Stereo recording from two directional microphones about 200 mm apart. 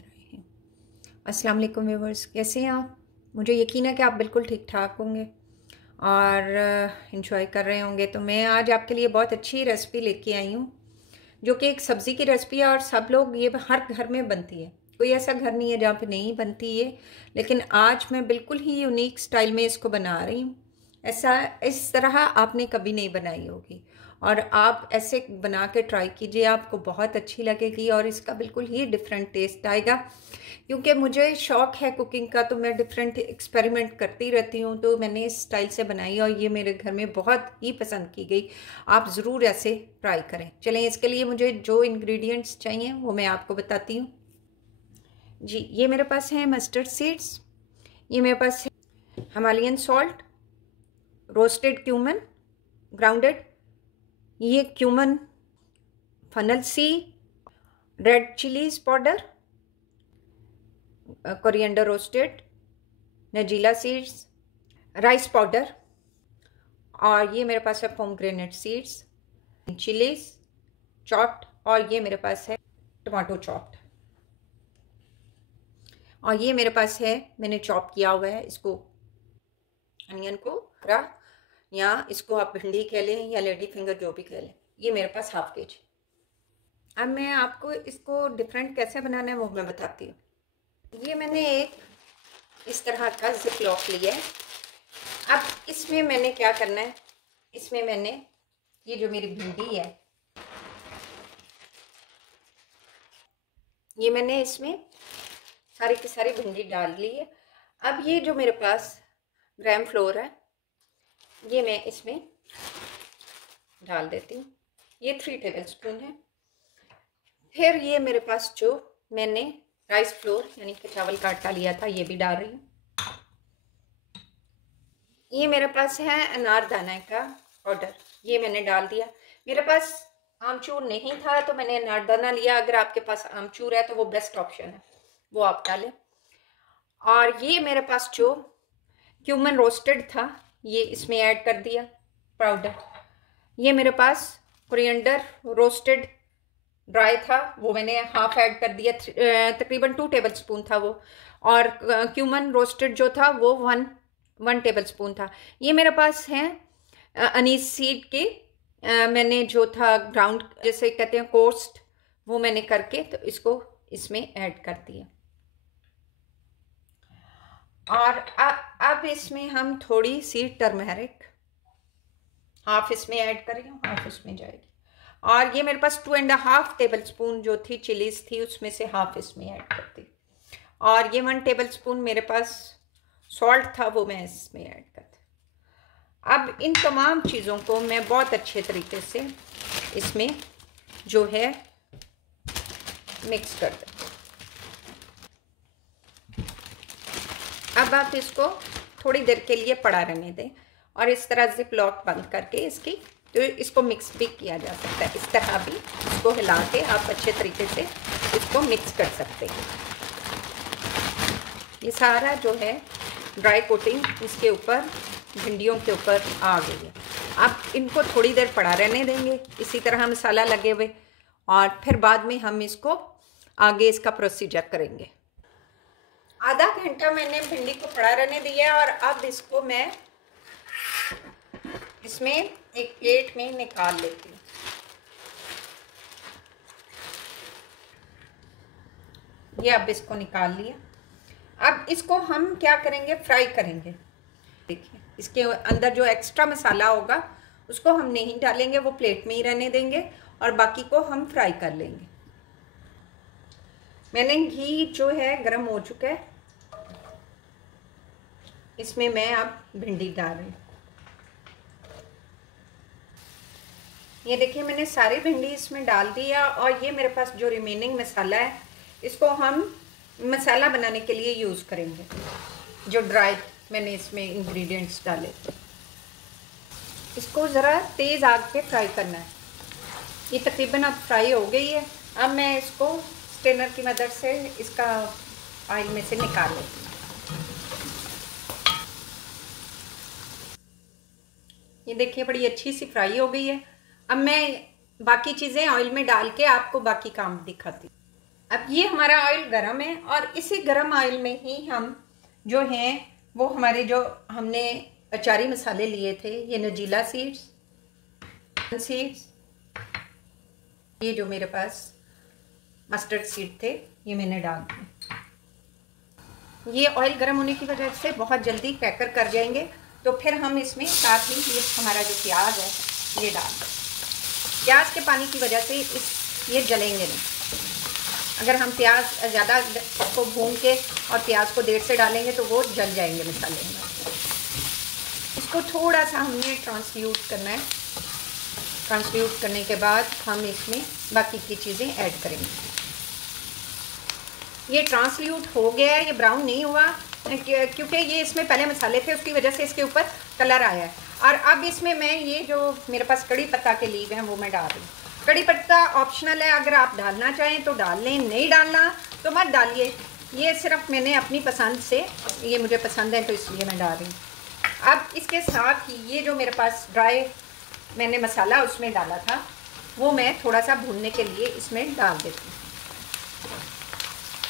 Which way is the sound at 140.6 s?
40° left (ahead or behind).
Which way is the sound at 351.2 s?
35° right (ahead or behind).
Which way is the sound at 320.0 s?
45° right (ahead or behind).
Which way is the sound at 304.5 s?
25° right (ahead or behind).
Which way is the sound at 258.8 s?
40° right (ahead or behind).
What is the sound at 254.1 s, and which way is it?
A woman's voice, 30° right (ahead or behind).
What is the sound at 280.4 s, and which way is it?
Speech, 25° right (ahead or behind).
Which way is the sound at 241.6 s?
40° left (ahead or behind).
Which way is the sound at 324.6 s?
40° right (ahead or behind).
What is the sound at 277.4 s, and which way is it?
Sizzle, 15° right (ahead or behind).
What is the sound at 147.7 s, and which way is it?
A woman's voice, 30° left (ahead or behind).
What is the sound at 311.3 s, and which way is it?
A woman's voice, 40° right (ahead or behind).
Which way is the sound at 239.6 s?
50° left (ahead or behind).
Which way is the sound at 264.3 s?
35° right (ahead or behind).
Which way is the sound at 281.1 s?
25° right (ahead or behind).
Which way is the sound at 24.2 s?
55° left (ahead or behind).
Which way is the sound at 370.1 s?
40° right (ahead or behind).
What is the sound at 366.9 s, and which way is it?
Speech, 35° right (ahead or behind).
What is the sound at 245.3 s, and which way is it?
A woman's voice, 50° left (ahead or behind).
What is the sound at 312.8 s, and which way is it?
A woman's voice, 40° right (ahead or behind).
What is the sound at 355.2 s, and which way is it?
Speech, 35° right (ahead or behind).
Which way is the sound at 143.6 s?
50° left (ahead or behind).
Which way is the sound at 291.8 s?
30° right (ahead or behind).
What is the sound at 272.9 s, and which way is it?
Speech, 45° right (ahead or behind).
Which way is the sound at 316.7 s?
30° right (ahead or behind).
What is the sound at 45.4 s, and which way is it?
A woman's voice, 50° left (ahead or behind).